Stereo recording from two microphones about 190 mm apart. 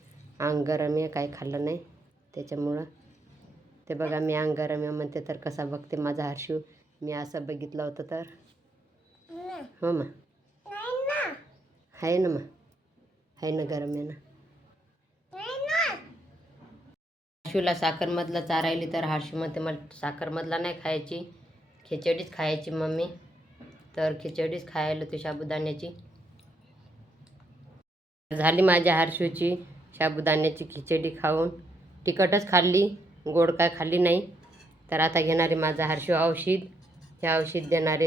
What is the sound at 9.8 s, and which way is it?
Speech, 10° right (ahead or behind).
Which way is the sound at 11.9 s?
15° right (ahead or behind).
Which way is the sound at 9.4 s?
Centre (ahead or behind).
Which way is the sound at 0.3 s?
15° right (ahead or behind).